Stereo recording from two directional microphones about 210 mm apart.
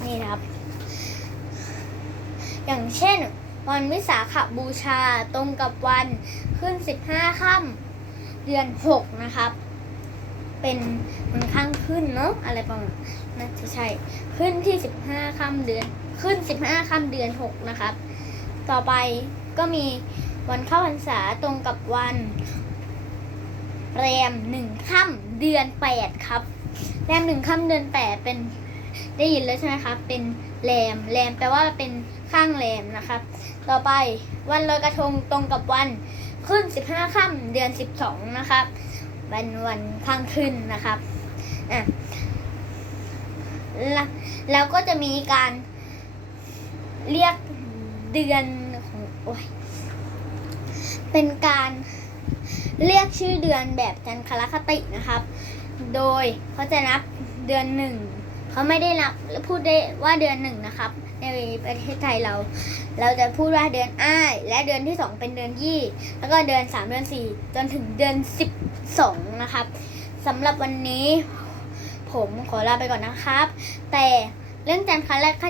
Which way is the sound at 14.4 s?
10° left (ahead or behind).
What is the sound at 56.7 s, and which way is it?
A child's voice, 10° left (ahead or behind).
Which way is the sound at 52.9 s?
30° right (ahead or behind).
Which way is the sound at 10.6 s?
10° left (ahead or behind).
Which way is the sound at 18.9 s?
10° left (ahead or behind).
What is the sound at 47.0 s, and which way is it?
A woman's voice, 10° left (ahead or behind).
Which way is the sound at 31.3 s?
20° right (ahead or behind).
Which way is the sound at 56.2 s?
10° left (ahead or behind).